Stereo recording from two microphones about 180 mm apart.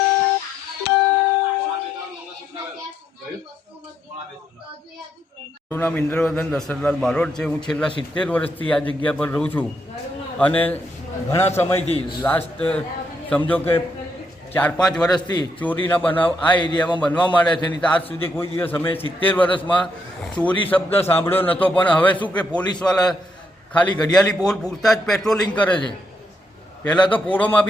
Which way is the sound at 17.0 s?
5° left (ahead or behind).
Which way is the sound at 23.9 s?
5° left (ahead or behind).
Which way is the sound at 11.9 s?
35° left (ahead or behind).